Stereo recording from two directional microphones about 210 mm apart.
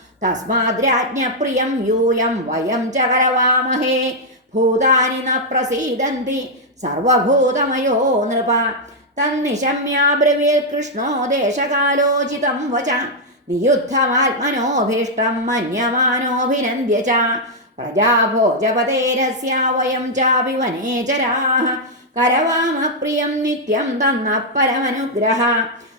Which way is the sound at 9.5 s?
35° right (ahead or behind).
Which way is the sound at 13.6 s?
35° right (ahead or behind).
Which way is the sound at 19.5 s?
35° right (ahead or behind).